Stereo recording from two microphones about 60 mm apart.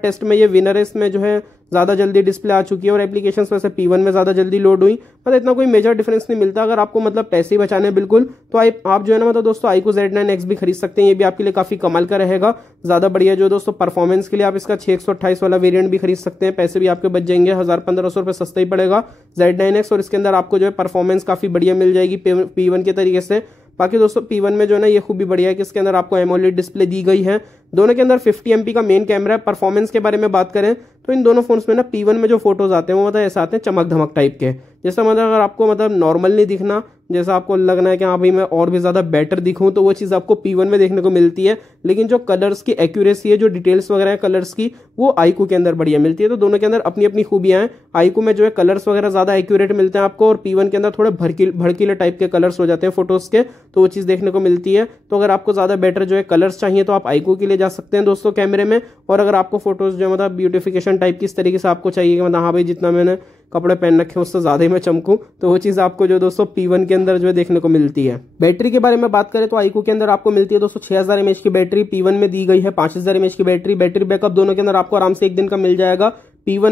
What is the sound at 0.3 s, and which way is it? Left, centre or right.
Speech, centre.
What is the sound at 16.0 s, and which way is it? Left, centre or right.
Speech, centre.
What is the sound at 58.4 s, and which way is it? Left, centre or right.
Speech, centre.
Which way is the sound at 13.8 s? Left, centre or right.
Centre.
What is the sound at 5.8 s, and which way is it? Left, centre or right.
Speech, left.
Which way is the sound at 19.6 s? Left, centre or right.
Centre.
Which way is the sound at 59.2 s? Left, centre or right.
Centre.